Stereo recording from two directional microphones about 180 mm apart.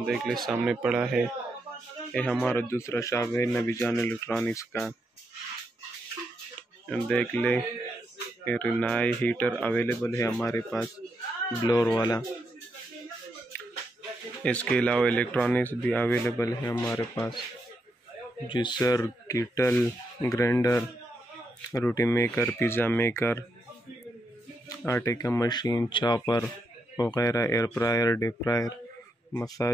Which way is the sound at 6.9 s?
5° left (ahead or behind).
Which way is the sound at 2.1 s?
5° left (ahead or behind).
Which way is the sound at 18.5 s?
25° left (ahead or behind).